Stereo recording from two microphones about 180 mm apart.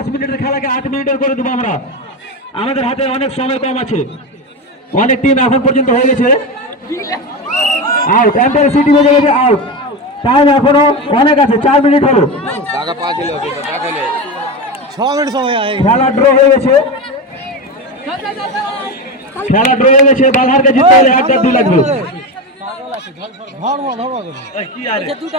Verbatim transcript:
পাঁচ মিনিটের খেলাকে আট মিনিটের করে দেবো আমরা। আমাদের হাতে অনেক সময় কম আছে, অনেক টিম এখন পর্যন্ত হয়ে গেছে আউট, এম্পায়ার সিটি বেজে গেছে আউট। টাইম এখনো অনেক আছে, চার মিনিট হলো, খেলা ড্র হয়ে গেছে, খেলা ড্র হয়ে গেছে। বালহারকে জিততে হলে এক চার দুই লাগবে।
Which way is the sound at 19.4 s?
45° left (ahead or behind).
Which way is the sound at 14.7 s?
20° right (ahead or behind).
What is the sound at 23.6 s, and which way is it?
Speech, 40° right (ahead or behind).